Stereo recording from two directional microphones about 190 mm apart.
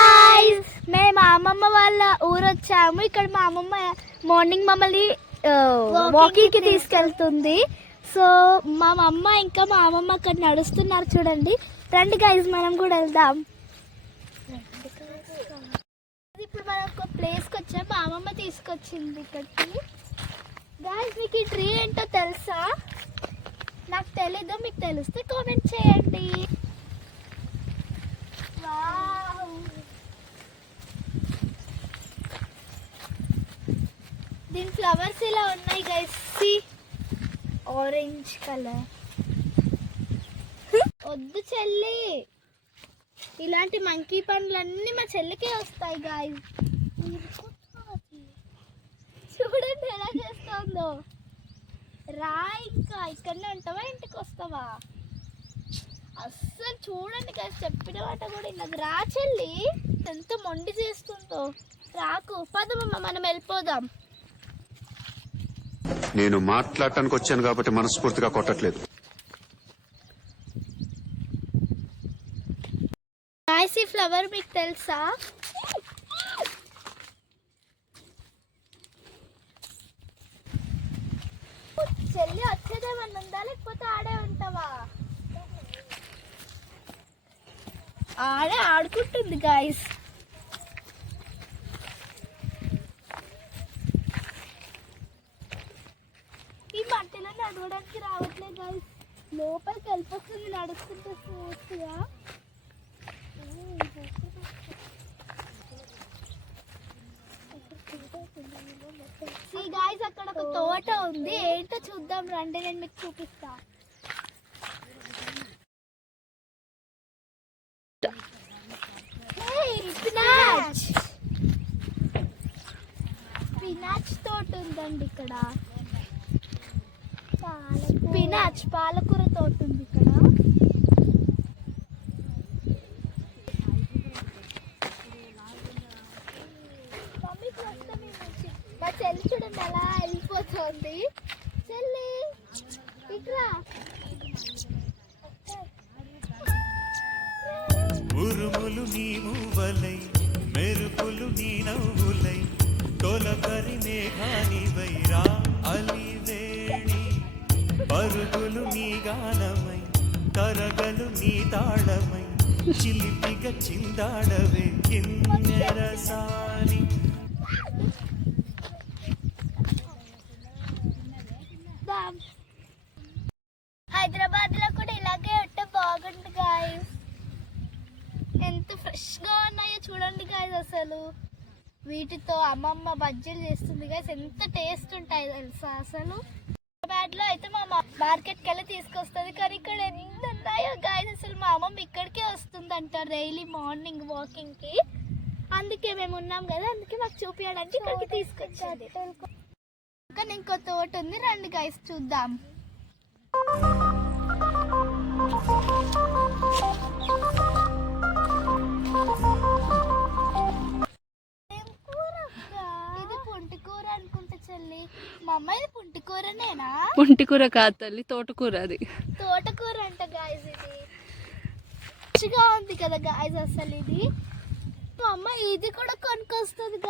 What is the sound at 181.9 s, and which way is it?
A child's voice, 15° left (ahead or behind).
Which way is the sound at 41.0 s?
30° right (ahead or behind).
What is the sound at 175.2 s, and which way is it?
Child singing, centre (ahead or behind).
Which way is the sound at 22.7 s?
15° right (ahead or behind).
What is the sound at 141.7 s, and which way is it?
Child singing, 50° left (ahead or behind).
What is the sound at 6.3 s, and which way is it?
Speech, 10° left (ahead or behind).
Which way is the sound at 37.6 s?
15° left (ahead or behind).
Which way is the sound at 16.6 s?
10° right (ahead or behind).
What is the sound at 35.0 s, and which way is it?
A woman's voice, centre (ahead or behind).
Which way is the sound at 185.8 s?
20° left (ahead or behind).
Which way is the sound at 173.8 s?
5° left (ahead or behind).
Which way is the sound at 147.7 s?
Centre (ahead or behind).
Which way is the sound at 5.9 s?
5° right (ahead or behind).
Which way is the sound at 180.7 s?
20° left (ahead or behind).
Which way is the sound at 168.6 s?
20° right (ahead or behind).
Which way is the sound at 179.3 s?
45° left (ahead or behind).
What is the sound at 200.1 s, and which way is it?
A child's voice, 15° left (ahead or behind).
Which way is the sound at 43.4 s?
55° right (ahead or behind).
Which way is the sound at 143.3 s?
40° left (ahead or behind).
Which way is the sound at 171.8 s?
10° right (ahead or behind).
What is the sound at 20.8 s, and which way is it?
Child singing, 15° right (ahead or behind).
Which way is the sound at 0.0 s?
10° left (ahead or behind).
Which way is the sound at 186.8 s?
5° left (ahead or behind).